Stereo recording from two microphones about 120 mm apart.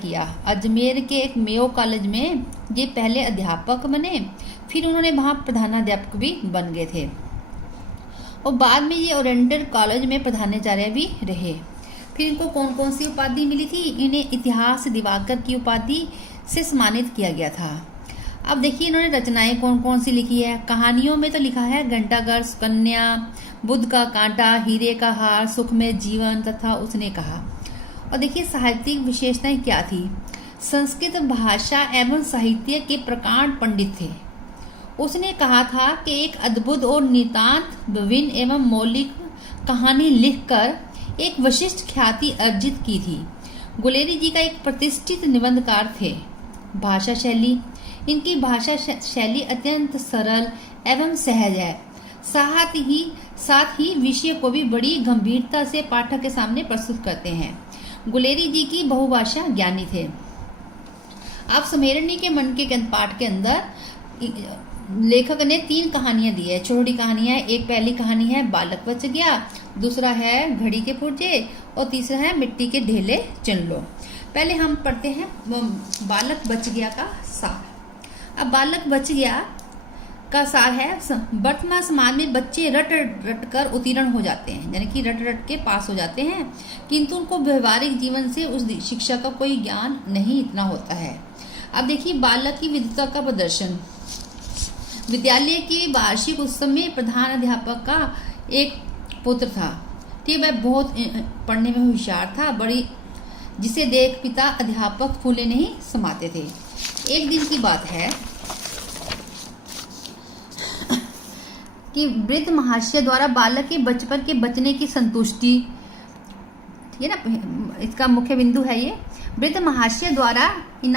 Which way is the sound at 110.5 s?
35° left (ahead or behind).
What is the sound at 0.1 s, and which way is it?
A woman's voice, 65° left (ahead or behind).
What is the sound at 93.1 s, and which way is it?
A woman's voice, 55° left (ahead or behind).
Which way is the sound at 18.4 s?
75° left (ahead or behind).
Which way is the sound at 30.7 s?
75° left (ahead or behind).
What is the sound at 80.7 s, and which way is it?
A woman's voice, 90° left.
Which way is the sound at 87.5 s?
90° left.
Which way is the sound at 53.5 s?
65° left (ahead or behind).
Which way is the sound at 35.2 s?
55° left (ahead or behind).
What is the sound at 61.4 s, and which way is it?
A woman's voice, 80° left.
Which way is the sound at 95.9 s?
85° left.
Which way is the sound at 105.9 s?
50° left (ahead or behind).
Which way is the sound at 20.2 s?
90° left.